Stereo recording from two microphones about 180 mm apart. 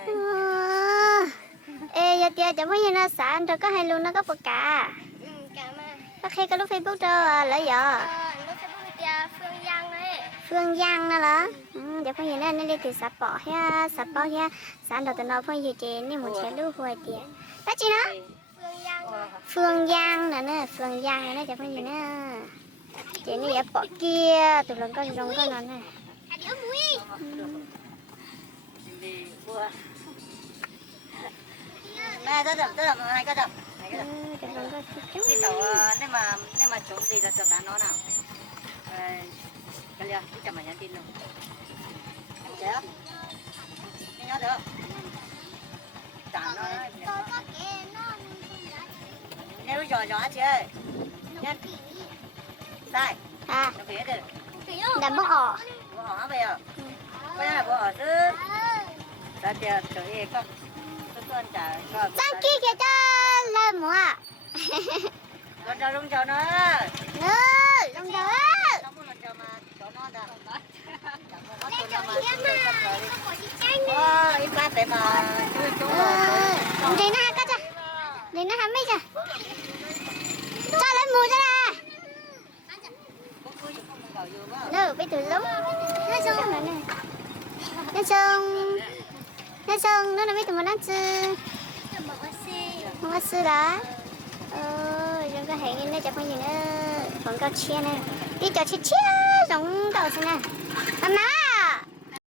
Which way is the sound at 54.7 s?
10° right (ahead or behind).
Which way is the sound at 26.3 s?
10° right (ahead or behind).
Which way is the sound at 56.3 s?
5° right (ahead or behind).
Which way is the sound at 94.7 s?
25° right (ahead or behind).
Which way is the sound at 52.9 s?
5° right (ahead or behind).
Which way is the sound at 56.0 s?
25° right (ahead or behind).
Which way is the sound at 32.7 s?
10° right (ahead or behind).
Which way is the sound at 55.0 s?
5° right (ahead or behind).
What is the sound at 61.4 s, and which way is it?
A child's voice, 10° right (ahead or behind).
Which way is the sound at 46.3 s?
10° right (ahead or behind).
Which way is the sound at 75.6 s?
20° right (ahead or behind).